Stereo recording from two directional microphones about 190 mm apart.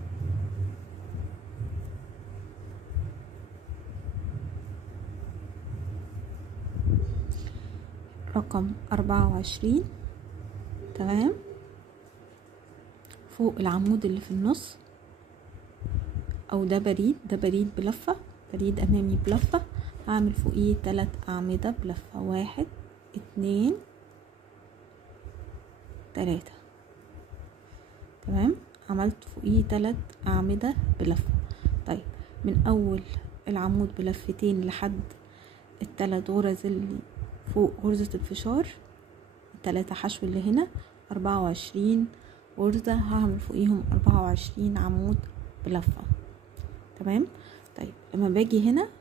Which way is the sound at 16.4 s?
25° right (ahead or behind).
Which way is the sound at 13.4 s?
25° right (ahead or behind).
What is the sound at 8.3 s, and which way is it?
A woman's voice, 30° right (ahead or behind).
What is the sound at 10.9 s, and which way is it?
A woman's voice, 30° right (ahead or behind).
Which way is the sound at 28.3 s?
30° right (ahead or behind).